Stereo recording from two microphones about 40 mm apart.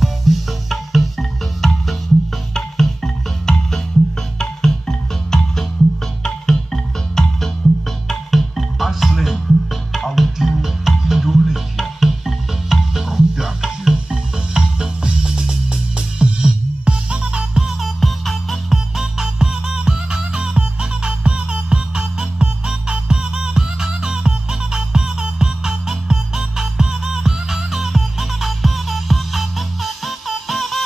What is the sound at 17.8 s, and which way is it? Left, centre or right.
Music, centre.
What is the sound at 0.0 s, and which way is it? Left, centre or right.
Music, centre.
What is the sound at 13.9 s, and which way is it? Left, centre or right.
Music, right.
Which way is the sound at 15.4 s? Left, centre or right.
Right.